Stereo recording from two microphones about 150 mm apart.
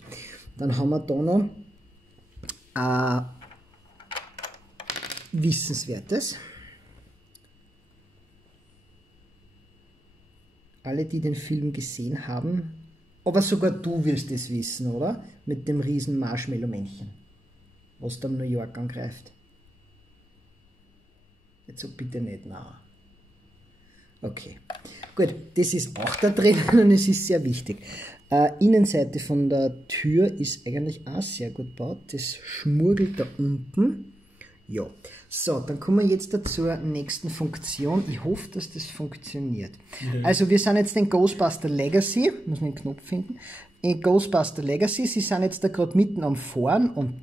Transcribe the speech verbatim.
Dann haben wir da noch äh, Wissenswertes. Alle, die den Film gesehen haben, aber sogar du wirst es wissen, oder? Mit dem riesen Marshmallow-Männchen, was da am New York angreift. Jetzt so bitte nicht nah. Okay, gut, das ist auch da drin und es ist sehr wichtig. Äh, Innenseite von der Tür ist eigentlich auch sehr gut gebaut. Das schmurgelt da unten. Ja, so, dann kommen wir jetzt zur nächsten Funktion. Ich hoffe, dass das funktioniert. Mhm. Also wir sind jetzt in Ghostbuster Legacy, muss man den Knopf finden, in Ghostbuster Legacy, sie sind jetzt da gerade mitten am Fahren und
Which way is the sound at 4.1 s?
30° left (ahead or behind).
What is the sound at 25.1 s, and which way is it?
A woman's voice, 25° right (ahead or behind).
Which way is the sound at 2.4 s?
10° right (ahead or behind).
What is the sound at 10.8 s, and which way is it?
Speech, 20° right (ahead or behind).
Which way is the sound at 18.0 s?
20° right (ahead or behind).